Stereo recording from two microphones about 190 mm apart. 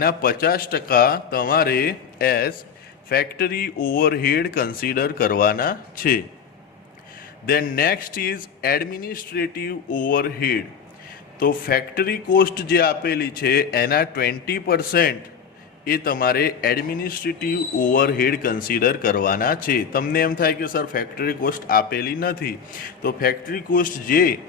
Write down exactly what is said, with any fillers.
ના પચાસ ટકા તમારે એઝ ફેક્ટરી ઓવરહેડ કન્સિડર કરવાના છે. દેન નેક્સ્ટ ઇઝ એડમિનિસ્ટ્રેટિવ ઓવરહેડ. તો ફેક્ટરી કોસ્ટ જે આપેલી છે એના ટ્વેન્ટી પર્સન્ટ એ તમારે એડમિનિસ્ટ્રેટિવ ઓવરહેડ કન્સિડર કરવાના છે. તમને એમ થાય કે સર ફેક્ટરી કોસ્ટ આપેલી નથી, તો ફેક્ટરી કોસ્ટ જે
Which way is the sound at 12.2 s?
50° left (ahead or behind).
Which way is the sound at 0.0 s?
55° left (ahead or behind).